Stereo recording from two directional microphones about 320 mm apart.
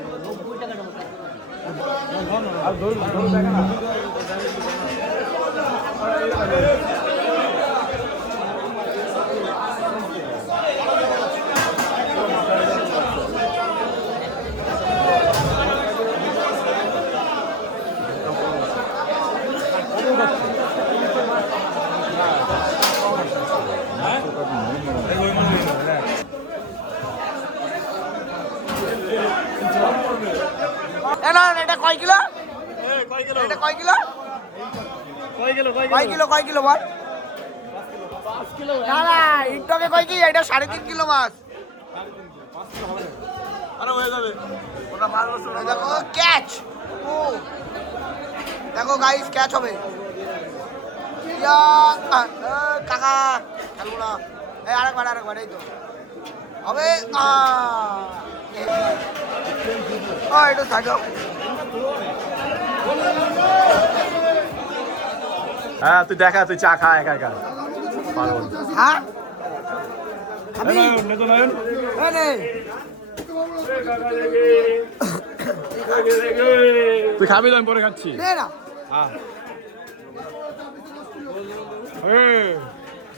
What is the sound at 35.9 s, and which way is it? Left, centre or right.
A man's voice, centre.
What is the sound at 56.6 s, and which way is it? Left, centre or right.
Male singing, centre.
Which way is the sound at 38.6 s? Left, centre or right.
Centre.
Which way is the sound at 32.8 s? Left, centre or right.
Left.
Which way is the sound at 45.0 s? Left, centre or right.
Centre.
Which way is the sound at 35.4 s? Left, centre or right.
Left.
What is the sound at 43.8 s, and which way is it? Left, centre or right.
A man's voice, centre.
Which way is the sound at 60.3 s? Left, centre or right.
Centre.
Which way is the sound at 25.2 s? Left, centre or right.
Left.